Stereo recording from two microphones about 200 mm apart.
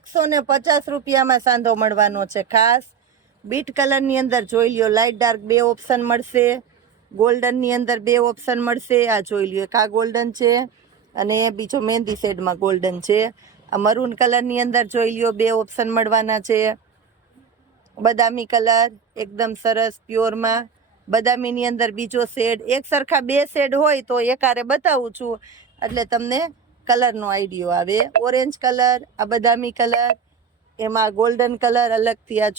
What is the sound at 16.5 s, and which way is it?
Speech, 15° right (ahead or behind).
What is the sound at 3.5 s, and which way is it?
Speech, 10° right (ahead or behind).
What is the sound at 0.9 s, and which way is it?
Speech, 15° right (ahead or behind).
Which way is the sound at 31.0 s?
15° right (ahead or behind).